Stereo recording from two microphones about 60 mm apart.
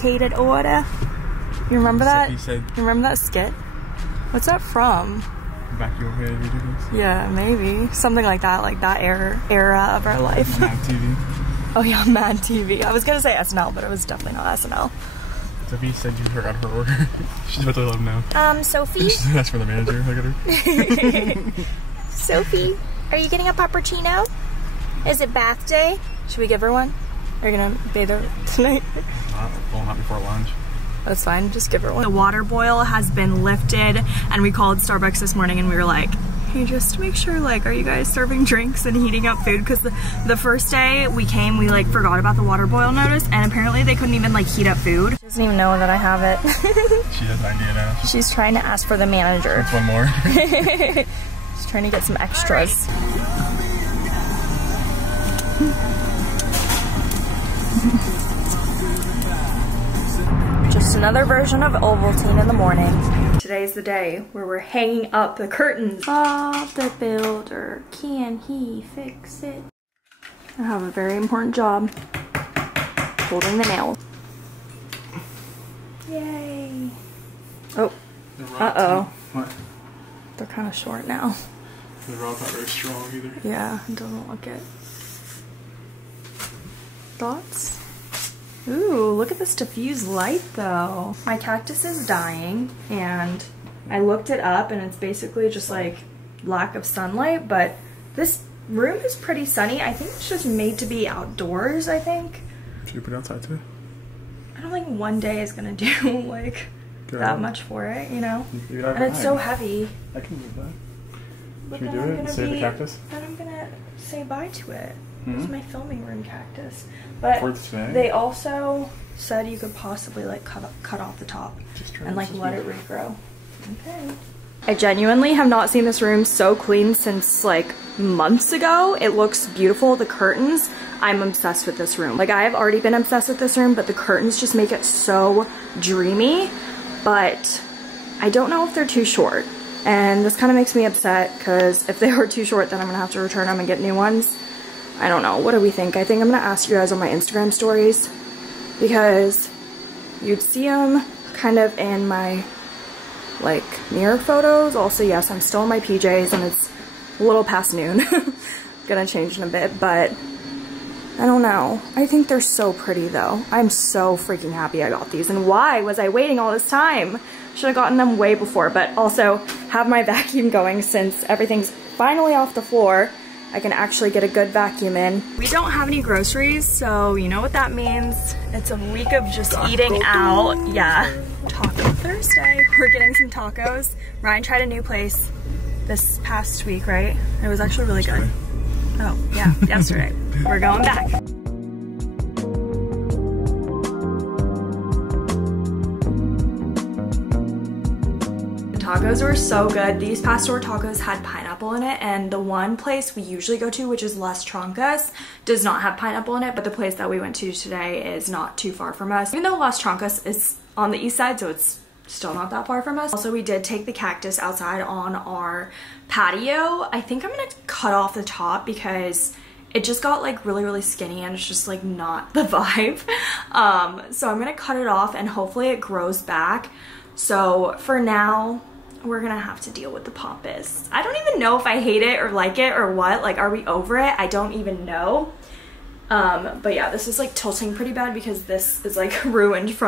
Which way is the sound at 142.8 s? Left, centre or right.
Centre.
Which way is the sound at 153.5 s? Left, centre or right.
Centre.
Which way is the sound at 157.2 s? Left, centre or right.
Right.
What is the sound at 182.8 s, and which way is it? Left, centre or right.
Speech, centre.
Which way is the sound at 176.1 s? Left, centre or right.
Right.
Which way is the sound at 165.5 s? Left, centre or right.
Right.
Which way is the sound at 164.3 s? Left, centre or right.
Right.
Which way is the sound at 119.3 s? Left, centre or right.
Centre.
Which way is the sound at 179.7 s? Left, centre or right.
Centre.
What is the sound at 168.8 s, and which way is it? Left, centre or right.
Speech, centre.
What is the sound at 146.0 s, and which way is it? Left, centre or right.
Speech, centre.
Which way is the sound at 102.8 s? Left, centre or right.
Left.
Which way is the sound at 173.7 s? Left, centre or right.
Right.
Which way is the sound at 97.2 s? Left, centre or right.
Centre.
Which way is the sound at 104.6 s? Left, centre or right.
Centre.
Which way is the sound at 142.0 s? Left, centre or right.
Right.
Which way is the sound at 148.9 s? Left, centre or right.
Centre.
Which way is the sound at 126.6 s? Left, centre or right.
Right.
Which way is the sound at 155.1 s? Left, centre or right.
Right.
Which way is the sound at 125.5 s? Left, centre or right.
Centre.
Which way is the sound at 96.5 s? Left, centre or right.
Centre.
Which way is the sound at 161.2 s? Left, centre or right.
Right.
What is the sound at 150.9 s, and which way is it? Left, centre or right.
Speech, centre.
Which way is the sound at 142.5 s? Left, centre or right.
Centre.